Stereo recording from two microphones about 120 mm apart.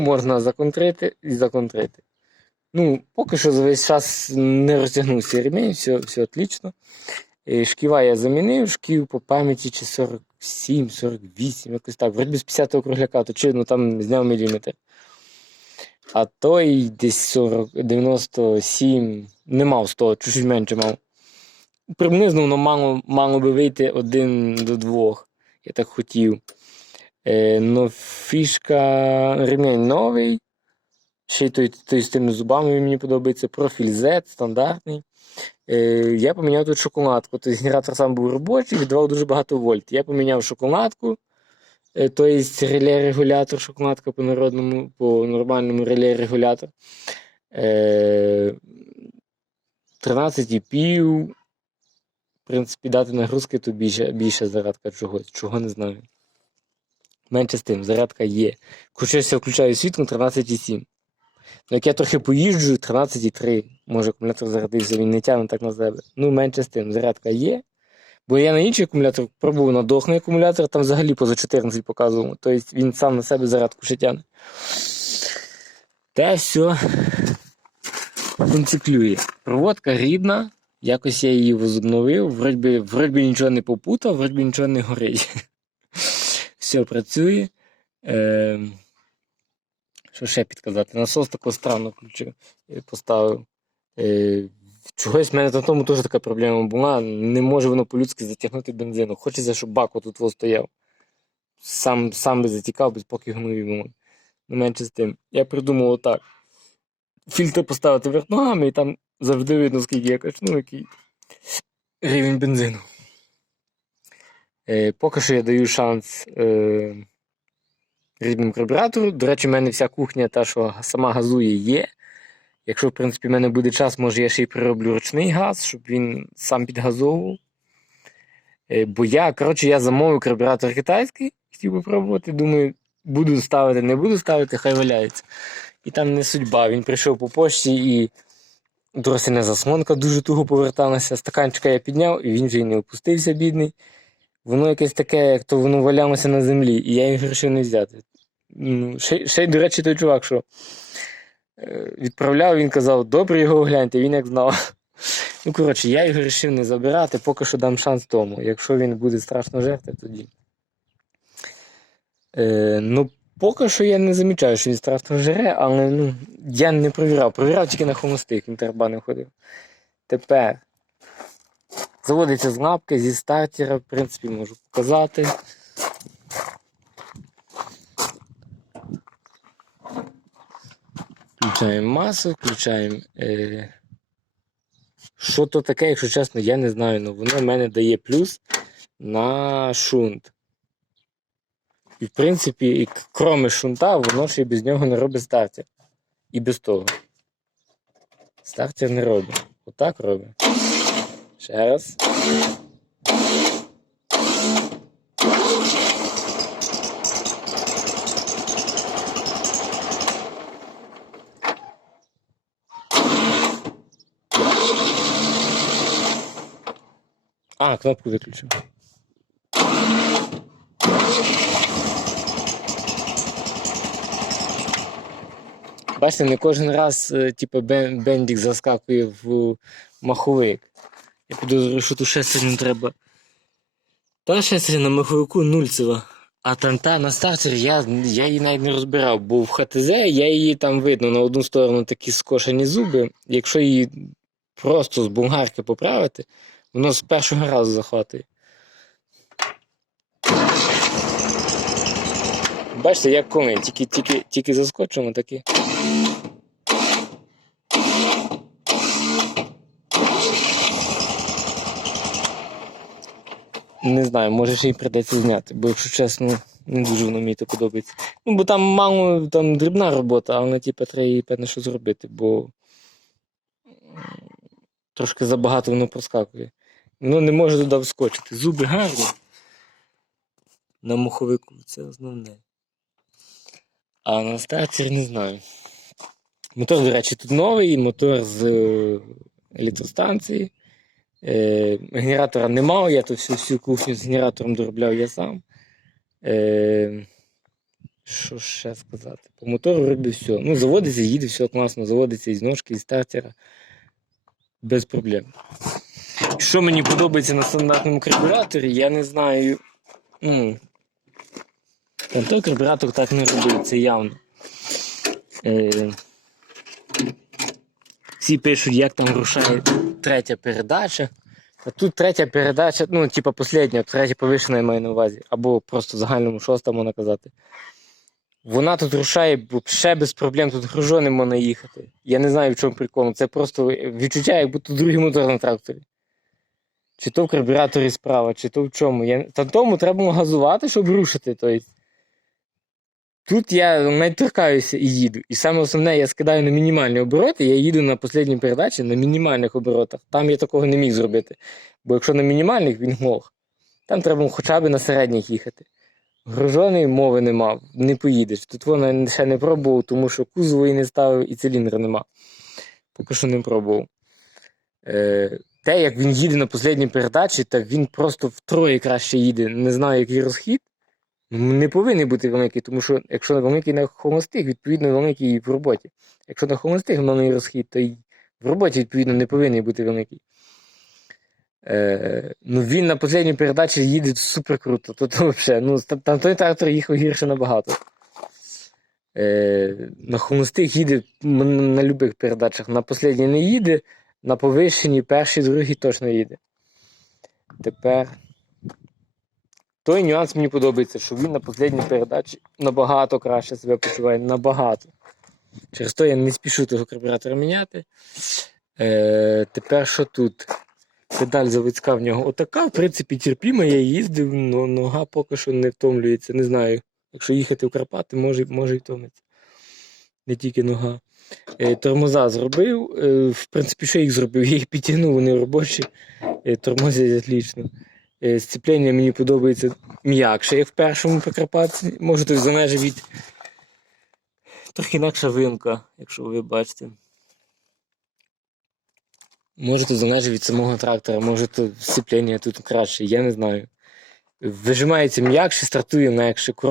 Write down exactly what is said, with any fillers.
Можна законтрити і законтрити. Ну, поки що за весь час не розтягнувся ремінь, все, все отлично. Шківа я замінив, шків по пам'яті чи сорок сім сорок вісім, якось так. Вроді з п'ятдесятого кругляка, то чи, ну там зняв міліметр. А той десь сорок дев'яносто сім, не мав сто, чуть-чуть менше мав. Приблизно воно мало, мало би вийти один до двох, я так хотів. Е, но фішка, ремінь новий, ще й той, той з тими зубами мені подобається, профіль Z, стандартний. Е, я поміняв тут шоколадку, тобто генератор сам був робочий, віддавав дуже багато вольт. Я поміняв шоколадку, е, тобто реле-регулятор, шоколадка по народному, по нормальному реле-регулятор. Е, тринадцять і пів, в принципі, дати нагрузки, то більше, більше зарядка чогось, чого не знаю. Менше з тим, зарядка є. Якщо я включаю світло, тринадцять і сім. Ну, як я трохи поїжджу, тринадцять і три. Може, акумулятор зарядився, він не тягне так на себе. Ну, менше з тим, зарядка є. Бо я на інший акумулятор пробував на дохний акумулятор, там взагалі поза чотирнадцять показував. Тобто він сам на себе зарядку ще тягне. Те все конциклює. Проводка рідна, якось я її возобновив, вроді би, вроді би нічого не попутав, вроді би нічого не горить. Все працює. Е... Що ще підказати? Насос тако странно включив, поставив. Е... Чогось в мене на тому теж така проблема була. Не може воно по-людськи затягнути бензину. Хочеться, щоб бак отут стояв. Сам, сам би затікав, без поки гнув вогонь. Не менше з тим. Я придумав отак. Фільтр поставити вверх ногами і там завжди видно, скільки я качну, який рівень бензину. Е, поки що я даю шанс е, рідному карбюратору. До речі, в мене вся кухня, та, що сама газує, є. Якщо, в принципі, в мене буде час, може я ще й прироблю ручний газ, щоб він сам підгазовував. Е, бо я, коротше, я замовив карбюратор китайський, хотів попробувати, думаю, буду ставити, не буду ставити, хай валяється. І там не судьба, він прийшов по пошті і дросельна заслонка дуже туго поверталася, стаканчика я підняв і він вже й не опустився, бідний. Воно якесь таке, як то воно валялося на землі, і я їх вирішив не взяти. Ну, ще, ще й, до речі, той чувак, що відправляв, він казав, добре його огляньте, він як знав. Ну, коротше, я його вирішив не забирати, поки що дам шанс тому. Якщо він буде страшно жерти, тоді. Е, ну, поки що я не замічаю, що він страшно жере, але ну, я не провіряв. Провіряв тільки на холостих, інтербани ходив. Тепер заводиться з лапки, зі стартера, в принципі, можу показати. Включаємо масу, включаємо... Е... Що то таке, якщо чесно, я не знаю, але воно в мене дає плюс на шунт. І в принципі, і крім шунта, воно ще й без нього не робить стартер. І без того. Стартер не робить. Отак робить. Ще раз. А, кнопку виключив. Бачите, не кожен раз типу, бендик заскакує в маховик. Я підозрюю, що тут ще сильно треба Та ще на маховику Нульцева. А там та на стартері, я, я її навіть не розбирав, бо в ха те зет я її там видно на одну сторону такі скошені зуби. Якщо її просто з болгарки поправити, воно з першого разу захватує. Бачите, як коли, тільки, тільки, тільки заскочимо такі. Не знаю, може ще й прийдеться зняти, бо, якщо чесно, не дуже воно мені то подобається. Ну, бо там мало, там дрібна робота, але типу, треба їй, певне, що зробити, бо трошки забагато воно проскакує. Воно не може туди вскочити. Зуби гарні на маховику, це основне. А на стартері не знаю. Мотор, до речі, тут новий, мотор з електростанції. Е, генератора не мав, я тут всю, всю кухню з генератором доробляв я сам. Е, що ще сказати? По мотору роблю все. Ну, заводиться, їде, все класно, заводиться із ножки, із стартера. Без проблем. Що мені подобається на стандартному карбюраторі, я не знаю. Ну, там той карбюратор так не робив, це явно. Е, всі пишуть, як там рушає третя передача. А тут третя передача, ну, типа последня, третя повишена я маю на увазі. Або просто в загальному шоста, можна казати. Вона тут рушає ще без проблем, тут гружо не можна їхати. Я не знаю, в чому прикол. Це просто відчуття, як будто другий мотор на тракторі. Чи то в карбюраторі справа, чи то в чому. Я... Та тому треба газувати, щоб рушити. Тобто... Тут я навіть торкаюся і їду. І саме основне, я скидаю на мінімальні обороти, я їду на останній передачі на мінімальних оборотах. Там я такого не міг зробити. Бо якщо на мінімальних, він мог. Там треба хоча б на середніх їхати. Гружоної мови не мав, не поїдеш. Тут вона ще не пробував, тому що кузову і не ставив, і циліндра нема. Поки що не пробував. Е, те, як він їде на останній передачі, так він просто втроє краще їде. Не знаю, який розхід. Не повинен бути великий, тому що якщо великий на холостих, відповідно великий і в роботі. Якщо на холостих малий розхід, то й в роботі, відповідно, не повинен бути великий. Е, ну він на останній передачі їде супер круто. То, то взагалі, ну, там той трактор їхав гірше набагато. Е, на холостих їде на любих передачах. На останній не їде, на повищенні першій, другій точно їде. Тепер... Той нюанс мені подобається, що він на останній передачі набагато краще себе почуває, набагато. Через то я не спішу того карбюратора міняти. Е, тепер що тут? Педаль заводська в нього отака, в принципі, терпіма, я їздив, але нога поки що не втомлюється, не знаю. Якщо їхати в Карпати, може, може і втомиться. Не тільки нога. Е, тормоза зробив, е, в принципі, що їх зробив? Я їх підтягнув, вони робочі, е, тормозять отлично. Сцеплення мені подобається м'якше, як в першому Прикарпатці. Може, то залежить від трохи інакша вимка, якщо ви бачите. Може, то залежить від самого трактора, може, то сцеплення тут краще, я не знаю. Вижимається м'якше, стартує м'якше.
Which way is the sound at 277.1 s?
90° right.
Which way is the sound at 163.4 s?
70° right (ahead or behind).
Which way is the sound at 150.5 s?
20° right (ahead or behind).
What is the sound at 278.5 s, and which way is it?
Speech, 75° right (ahead or behind).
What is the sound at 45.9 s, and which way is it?
Speech, 35° right (ahead or behind).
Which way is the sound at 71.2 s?
25° right (ahead or behind).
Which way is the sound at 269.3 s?
70° right (ahead or behind).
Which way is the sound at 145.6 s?
15° right (ahead or behind).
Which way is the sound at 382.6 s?
20° right (ahead or behind).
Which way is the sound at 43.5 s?
90° right.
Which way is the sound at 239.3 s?
60° right (ahead or behind).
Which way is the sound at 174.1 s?
55° right (ahead or behind).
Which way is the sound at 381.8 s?
25° right (ahead or behind).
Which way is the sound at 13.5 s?
70° right (ahead or behind).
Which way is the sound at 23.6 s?
40° right (ahead or behind).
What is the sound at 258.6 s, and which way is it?
Vehicle, 60° right (ahead or behind).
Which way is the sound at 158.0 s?
15° right (ahead or behind).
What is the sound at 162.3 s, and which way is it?
Speech, 50° right (ahead or behind).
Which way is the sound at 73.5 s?
75° right (ahead or behind).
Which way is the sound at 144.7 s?
40° right (ahead or behind).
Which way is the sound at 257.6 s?
60° right (ahead or behind).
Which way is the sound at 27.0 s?
60° right (ahead or behind).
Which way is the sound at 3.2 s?
30° right (ahead or behind).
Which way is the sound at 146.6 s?
50° right (ahead or behind).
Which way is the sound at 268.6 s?
45° right (ahead or behind).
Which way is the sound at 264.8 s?
60° right (ahead or behind).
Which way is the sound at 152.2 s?
25° right (ahead or behind).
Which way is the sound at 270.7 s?
45° right (ahead or behind).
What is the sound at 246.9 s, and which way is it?
Speech, 75° right (ahead or behind).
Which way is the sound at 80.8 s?
50° right (ahead or behind).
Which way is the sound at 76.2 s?
50° right (ahead or behind).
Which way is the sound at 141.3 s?
40° right (ahead or behind).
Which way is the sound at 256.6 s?
60° right (ahead or behind).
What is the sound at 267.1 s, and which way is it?
Speech, 55° right (ahead or behind).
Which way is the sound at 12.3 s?
25° right (ahead or behind).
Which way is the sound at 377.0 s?
20° right (ahead or behind).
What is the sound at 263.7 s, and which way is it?
Speech, 60° right (ahead or behind).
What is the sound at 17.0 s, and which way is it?
Speech, 65° right (ahead or behind).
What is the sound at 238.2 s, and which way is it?
Speech, 65° right (ahead or behind).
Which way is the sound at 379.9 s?
30° right (ahead or behind).